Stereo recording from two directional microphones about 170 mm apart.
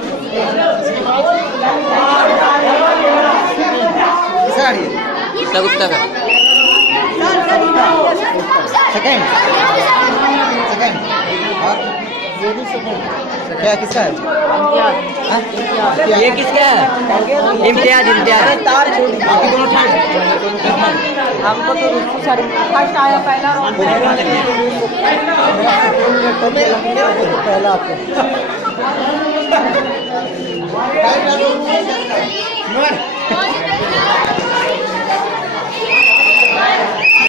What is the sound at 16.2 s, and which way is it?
Speech, 35° right (ahead or behind).